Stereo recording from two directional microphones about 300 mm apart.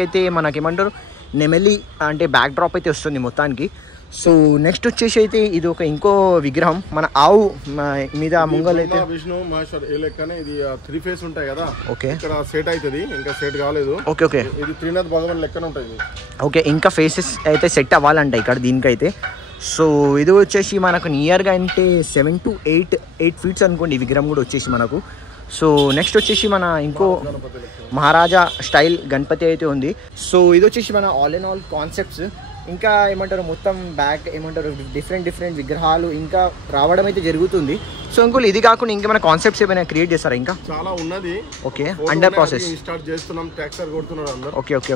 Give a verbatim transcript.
అయితే మనకేమంటారు నెమలి అంటే బ్యాక్ డ్రాప్ అయితే వస్తుంది మొత్తానికి. సో నెక్స్ట్ వచ్చేసి అయితే ఇది ఒక ఇంకో విగ్రహం మన ఆవు మీద ముంగల్ అయితే విష్ణు మహేశ్వర్ ఏ లెక్కనే ఇది త్రీ ఫేస్ ఉంటాయి కదా. ఓకే ఇక్కడ సెట్ అవుతుంది, ఇంకా సెట్ కాలేదు. ఓకే ఓకే ఇది త్రినాథ్ భగవాన్ లెక్కన ఉంటుంది. ఓకే ఇంకా ఫేసెస్ అయితే సెట్ అవ్వాలంట ఇక్కడ దీనికైతే. సో ఇది వచ్చేసి మనకు నియర్గా అంటే seven to eight eight feets అనుకోండి ఈ విగ్రహం కూడా వచ్చేసి మనకు. సో నెక్స్ట్ వచ్చేసి మన ఇంకో మహారాజా స్టైల్ గణపతి అయితే ఉంది. సో ఇది వచ్చేసి మన ఆల్ ఇన్ ఆల్ కాన్సెప్ట్స్. ఇంకా ఏమంటారు మొత్తం బ్యాక్ ఏమంటారు డిఫరెంట్ డిఫరెంట్ విగ్రహాలు ఇంకా రావడం అయితే జరుగుతుంది. సో ఇంకోటి ఇది కాకుండా ఇంకా మన కాన్సెప్ట్స్ ఏమైనా క్రియేట్ చేస్తారా? ఇంకా చాలా ఉన్నది. ఓకే అండర్ ప్రాసెస్ స్టార్ట్ చేస్తున్నాం, ట్యాక్సర్ కొడుతున్నారు అందరూ. Okay okay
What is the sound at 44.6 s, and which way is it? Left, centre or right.
Speech, centre.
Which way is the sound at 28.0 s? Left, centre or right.
Centre.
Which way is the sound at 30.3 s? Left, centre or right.
Right.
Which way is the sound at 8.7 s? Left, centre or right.
Left.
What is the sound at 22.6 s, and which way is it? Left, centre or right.
Speech, centre.